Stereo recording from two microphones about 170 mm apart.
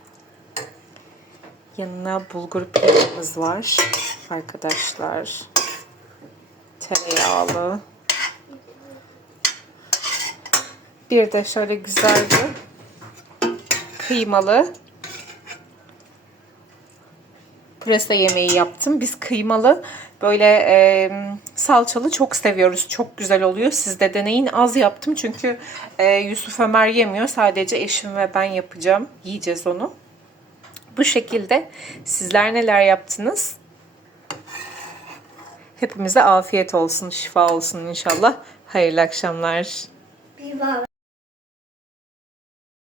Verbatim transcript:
Yanına bulgur pilavımız var arkadaşlar. Tereyağlı. Bir de şöyle güzel bir kıymalı pırasa yemeği yaptım. Biz kıymalı böyle e, salçalı çok seviyoruz. Çok güzel oluyor. Siz de deneyin. Az yaptım çünkü e, Yusuf Ömer yemiyor. Sadece eşim ve ben yapacağım. Yiyeceğiz onu. Bu şekilde. Sizler neler yaptınız? Hepimize afiyet olsun, şifa olsun inşallah. Hayırlı akşamlar.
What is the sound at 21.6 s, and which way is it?
Speech, 5° left (ahead or behind).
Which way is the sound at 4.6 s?
15° left (ahead or behind).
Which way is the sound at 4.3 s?
30° left (ahead or behind).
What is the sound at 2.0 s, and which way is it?
Speech, 5° left (ahead or behind).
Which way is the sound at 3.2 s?
20° left (ahead or behind).